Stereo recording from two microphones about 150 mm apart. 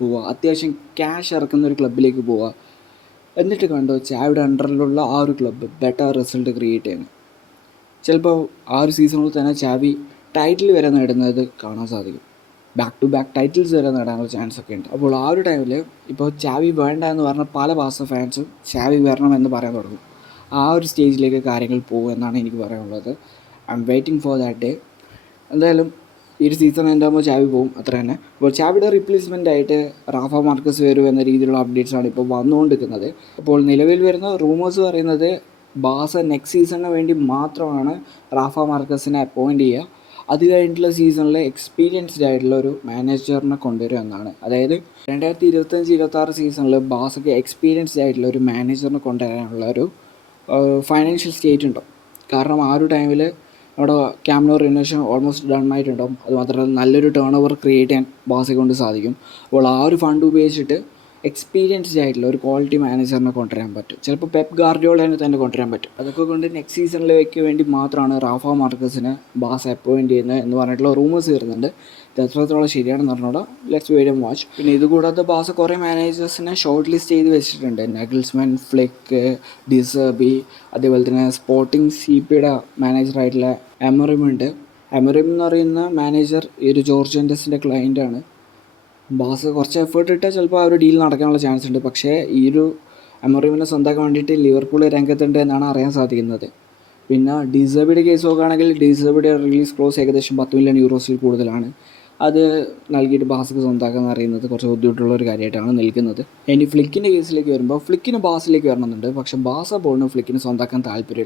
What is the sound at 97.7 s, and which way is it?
Speech, 35° left (ahead or behind).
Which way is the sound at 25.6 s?
50° left (ahead or behind).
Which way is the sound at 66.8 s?
40° left (ahead or behind).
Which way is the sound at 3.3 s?
35° left (ahead or behind).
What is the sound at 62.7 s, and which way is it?
Speech, 50° left (ahead or behind).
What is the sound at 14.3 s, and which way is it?
Speech, 40° left (ahead or behind).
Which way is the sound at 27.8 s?
60° left (ahead or behind).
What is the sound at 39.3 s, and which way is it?
Speech, 20° left (ahead or behind).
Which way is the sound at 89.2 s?
40° left (ahead or behind).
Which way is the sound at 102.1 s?
35° left (ahead or behind).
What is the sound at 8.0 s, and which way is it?
Speech, 35° left (ahead or behind).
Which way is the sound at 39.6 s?
40° left (ahead or behind).